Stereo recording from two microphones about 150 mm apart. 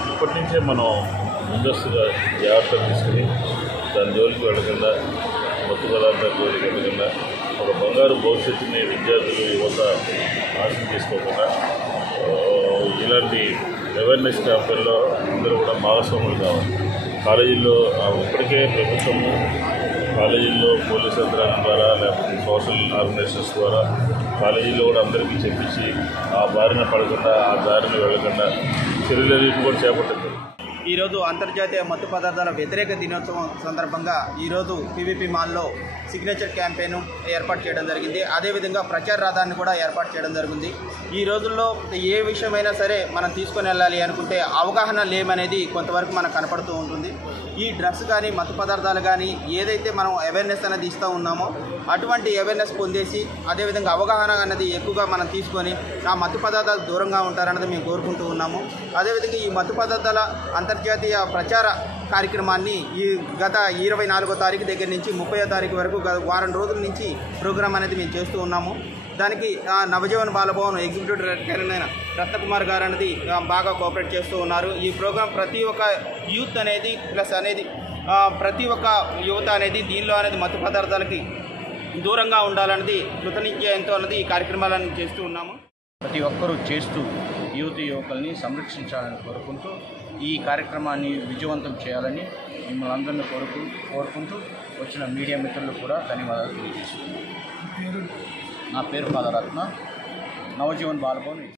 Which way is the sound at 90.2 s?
5° left (ahead or behind).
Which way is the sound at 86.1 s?
5° left (ahead or behind).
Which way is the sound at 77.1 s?
20° right (ahead or behind).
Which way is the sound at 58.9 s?
15° right (ahead or behind).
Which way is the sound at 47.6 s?
15° right (ahead or behind).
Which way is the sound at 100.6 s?
10° left (ahead or behind).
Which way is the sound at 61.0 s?
15° right (ahead or behind).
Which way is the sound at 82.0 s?
20° right (ahead or behind).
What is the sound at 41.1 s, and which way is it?
A man's voice, 10° right (ahead or behind).